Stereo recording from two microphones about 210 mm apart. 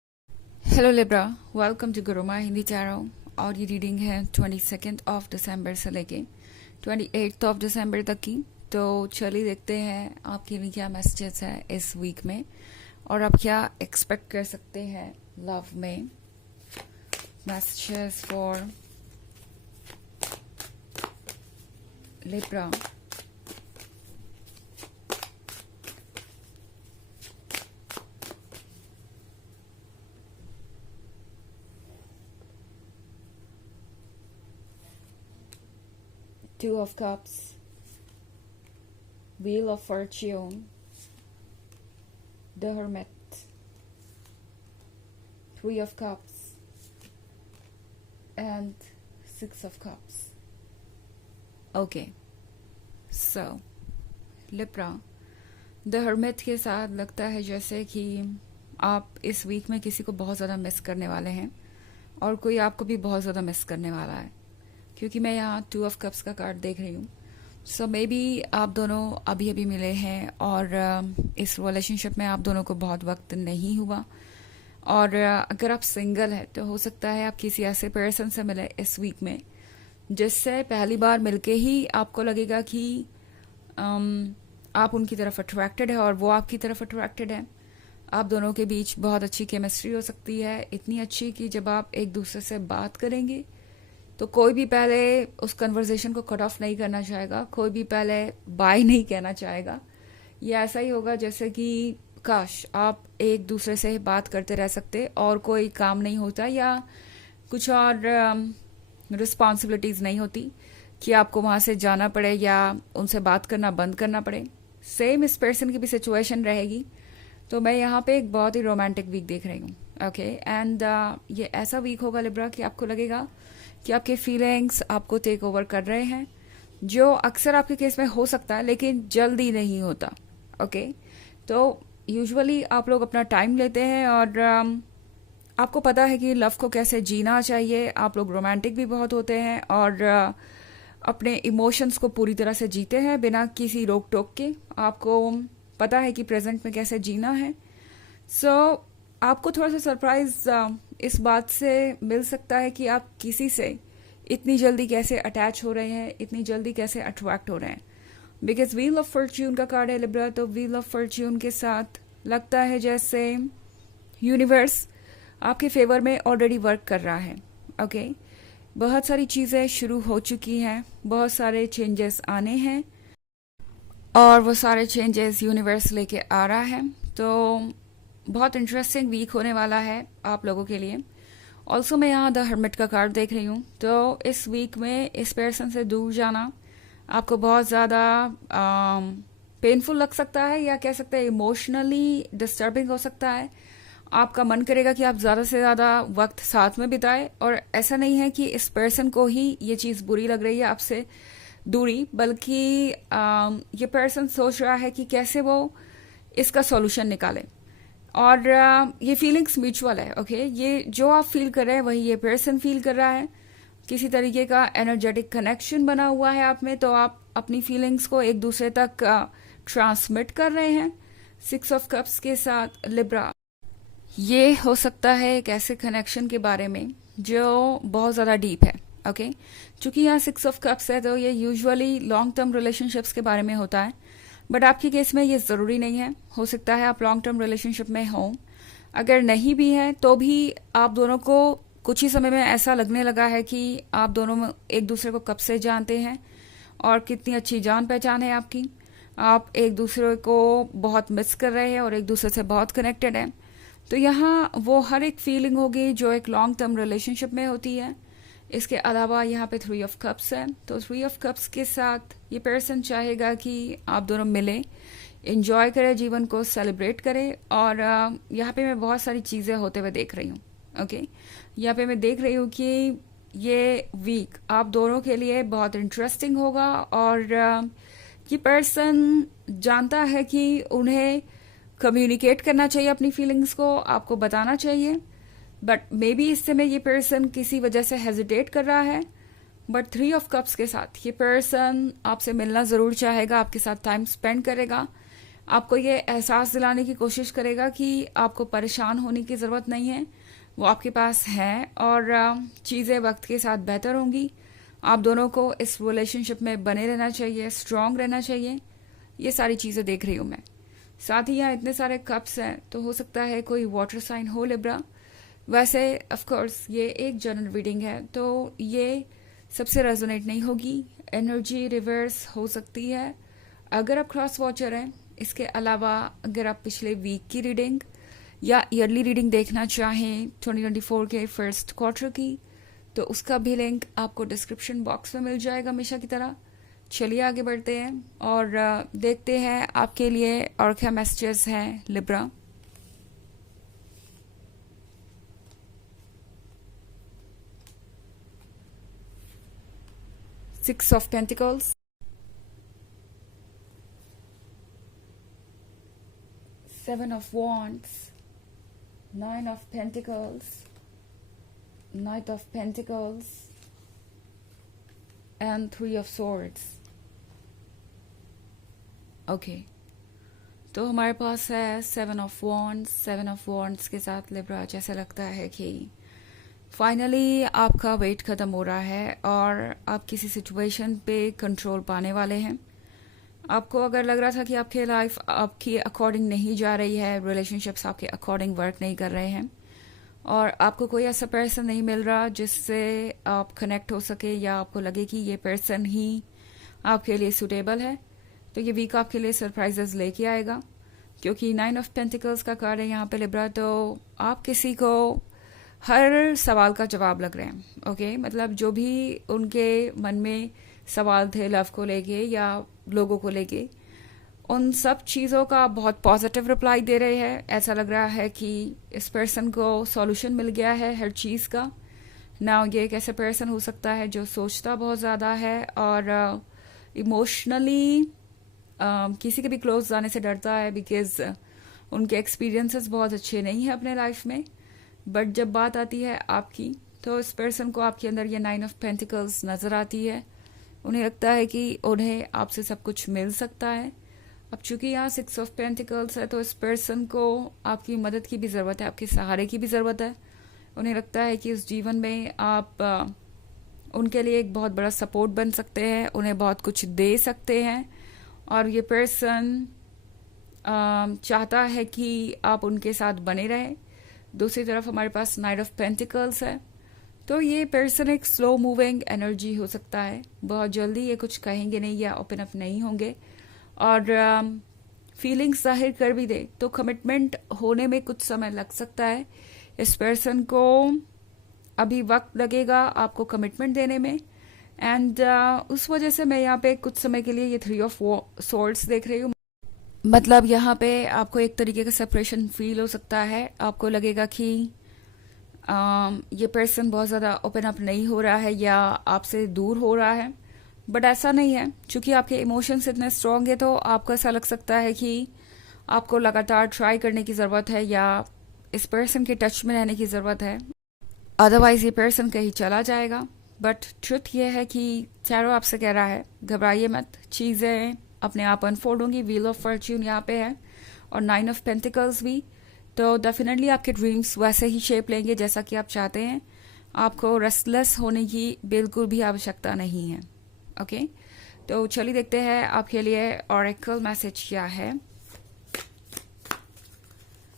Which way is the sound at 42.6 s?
35° left (ahead or behind).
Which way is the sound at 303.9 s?
55° left (ahead or behind).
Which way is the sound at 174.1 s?
55° left (ahead or behind).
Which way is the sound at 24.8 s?
5° left (ahead or behind).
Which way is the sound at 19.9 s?
5° left (ahead or behind).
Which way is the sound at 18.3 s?
45° left (ahead or behind).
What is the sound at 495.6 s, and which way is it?
A woman's voice, 55° left (ahead or behind).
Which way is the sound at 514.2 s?
55° left (ahead or behind).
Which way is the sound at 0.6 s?
50° left (ahead or behind).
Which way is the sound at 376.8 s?
55° left (ahead or behind).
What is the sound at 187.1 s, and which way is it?
A woman's voice, 55° left (ahead or behind).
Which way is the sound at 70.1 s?
50° left (ahead or behind).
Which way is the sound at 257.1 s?
50° left (ahead or behind).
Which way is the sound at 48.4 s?
40° left (ahead or behind).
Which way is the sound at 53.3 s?
50° left (ahead or behind).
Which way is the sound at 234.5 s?
55° left (ahead or behind).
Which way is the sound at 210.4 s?
55° left (ahead or behind).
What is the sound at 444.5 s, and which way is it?
A woman's voice, 50° left (ahead or behind).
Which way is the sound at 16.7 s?
5° left (ahead or behind).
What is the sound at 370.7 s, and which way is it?
A woman's voice, 55° left (ahead or behind).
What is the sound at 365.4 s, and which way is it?
A woman's voice, 45° left (ahead or behind).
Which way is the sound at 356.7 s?
40° left (ahead or behind).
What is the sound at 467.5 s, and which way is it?
A woman's voice, 50° left (ahead or behind).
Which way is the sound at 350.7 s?
45° left (ahead or behind).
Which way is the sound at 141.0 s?
55° left (ahead or behind).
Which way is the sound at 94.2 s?
45° left (ahead or behind).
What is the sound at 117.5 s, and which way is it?
A woman's voice, 50° left (ahead or behind).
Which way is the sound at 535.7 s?
10° left (ahead or behind).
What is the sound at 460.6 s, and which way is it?
A woman's voice, 55° left (ahead or behind).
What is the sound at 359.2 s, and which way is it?
A woman's voice, 35° left (ahead or behind).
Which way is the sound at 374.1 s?
50° left (ahead or behind).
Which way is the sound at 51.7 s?
50° left (ahead or behind).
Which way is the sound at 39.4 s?
35° left (ahead or behind).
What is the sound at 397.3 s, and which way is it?
A woman's voice, 55° left (ahead or behind).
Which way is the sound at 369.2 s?
55° left (ahead or behind).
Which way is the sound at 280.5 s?
50° left (ahead or behind).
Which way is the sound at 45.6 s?
40° left (ahead or behind).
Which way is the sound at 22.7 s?
10° left (ahead or behind).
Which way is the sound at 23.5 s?
10° left (ahead or behind).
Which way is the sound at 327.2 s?
50° left (ahead or behind).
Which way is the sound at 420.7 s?
55° left (ahead or behind).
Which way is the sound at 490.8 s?
55° left (ahead or behind).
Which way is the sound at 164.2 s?
50° left (ahead or behind).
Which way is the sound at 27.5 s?
5° left (ahead or behind).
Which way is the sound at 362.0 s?
40° left (ahead or behind).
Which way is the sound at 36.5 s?
35° left (ahead or behind).